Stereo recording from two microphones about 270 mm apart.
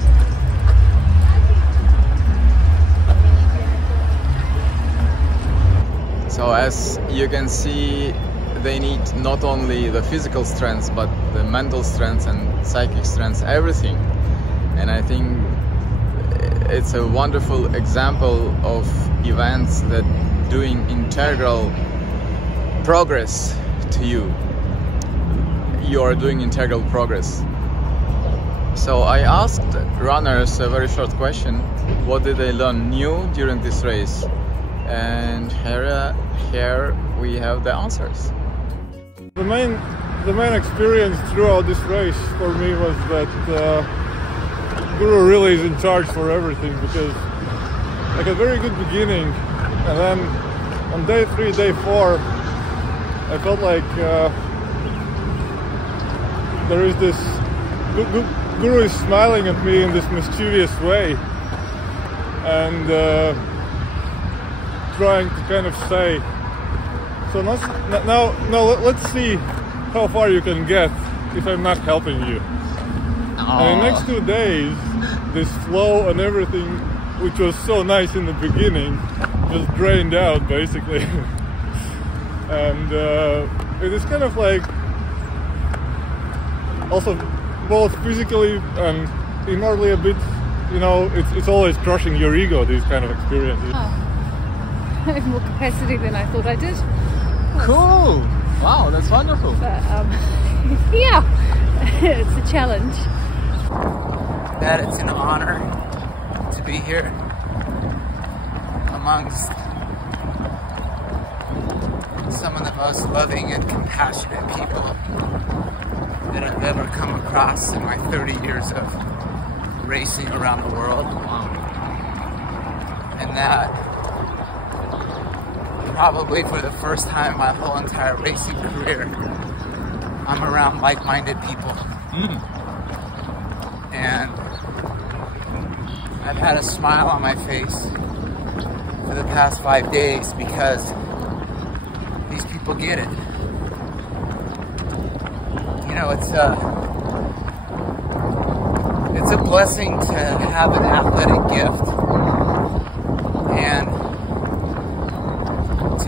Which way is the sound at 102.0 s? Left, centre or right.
Centre.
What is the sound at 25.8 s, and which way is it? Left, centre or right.
Speech, centre.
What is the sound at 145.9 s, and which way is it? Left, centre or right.
Speech, centre.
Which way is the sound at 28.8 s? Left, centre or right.
Centre.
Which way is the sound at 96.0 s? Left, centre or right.
Right.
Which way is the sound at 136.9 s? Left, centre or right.
Centre.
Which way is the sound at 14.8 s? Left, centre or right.
Centre.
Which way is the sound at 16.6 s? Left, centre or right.
Centre.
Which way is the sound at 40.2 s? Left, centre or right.
Centre.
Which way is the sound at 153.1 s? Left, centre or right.
Centre.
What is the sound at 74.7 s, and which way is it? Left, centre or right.
Vehicle, centre.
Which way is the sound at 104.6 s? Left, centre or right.
Centre.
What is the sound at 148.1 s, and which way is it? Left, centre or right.
Wind noise, centre.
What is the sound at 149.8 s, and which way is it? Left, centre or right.
Speech, centre.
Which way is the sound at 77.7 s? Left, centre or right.
Centre.